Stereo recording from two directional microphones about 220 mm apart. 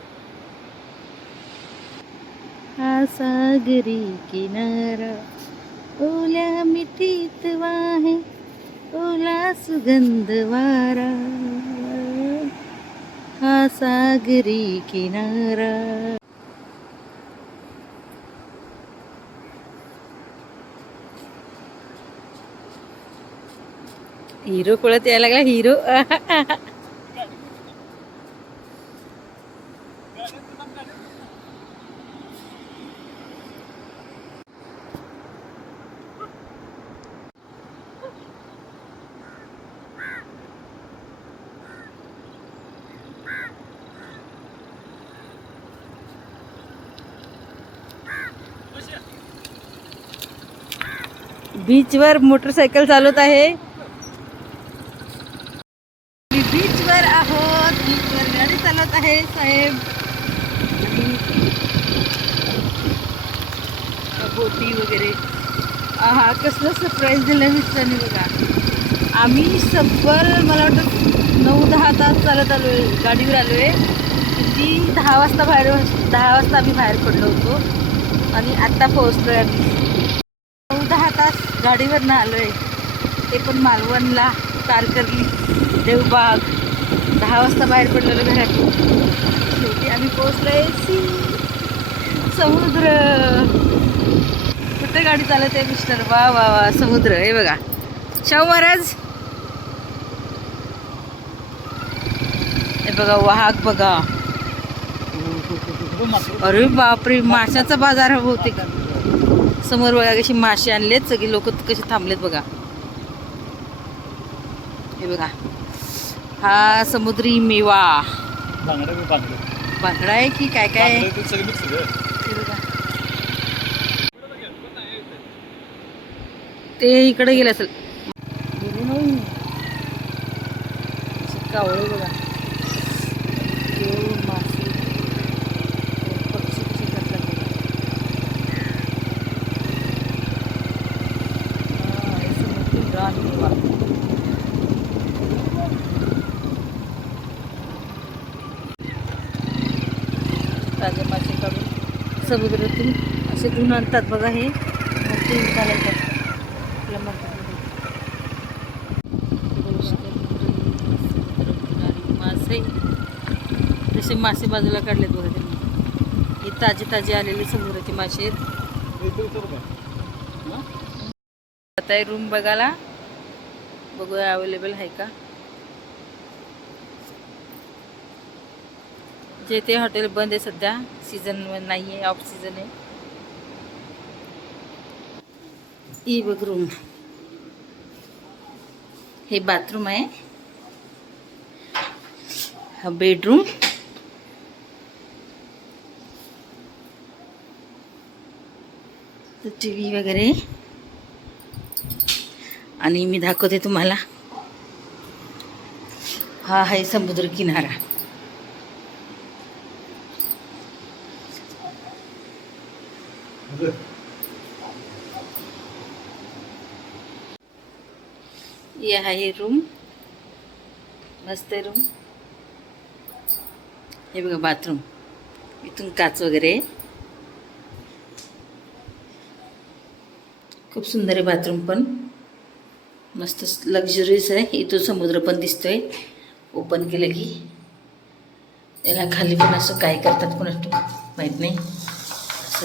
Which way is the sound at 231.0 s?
5° left (ahead or behind).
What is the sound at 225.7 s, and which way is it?
A woman's voice, centre (ahead or behind).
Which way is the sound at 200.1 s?
15° left (ahead or behind).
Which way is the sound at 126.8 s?
5° left (ahead or behind).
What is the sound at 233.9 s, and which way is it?
A woman's voice, centre (ahead or behind).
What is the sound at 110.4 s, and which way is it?
Speech, 10° left (ahead or behind).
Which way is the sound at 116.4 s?
5° left (ahead or behind).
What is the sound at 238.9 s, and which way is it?
Music, 10° left (ahead or behind).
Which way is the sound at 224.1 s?
Centre (ahead or behind).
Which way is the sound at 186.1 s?
Centre (ahead or behind).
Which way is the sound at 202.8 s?
5° left (ahead or behind).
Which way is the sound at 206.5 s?
10° left (ahead or behind).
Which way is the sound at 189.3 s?
Centre (ahead or behind).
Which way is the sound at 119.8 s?
Centre (ahead or behind).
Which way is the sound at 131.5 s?
Centre (ahead or behind).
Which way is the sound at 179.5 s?
10° right (ahead or behind).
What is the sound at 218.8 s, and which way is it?
Speech, centre (ahead or behind).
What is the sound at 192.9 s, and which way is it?
A woman's voice, centre (ahead or behind).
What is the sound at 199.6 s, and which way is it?
Speech, centre (ahead or behind).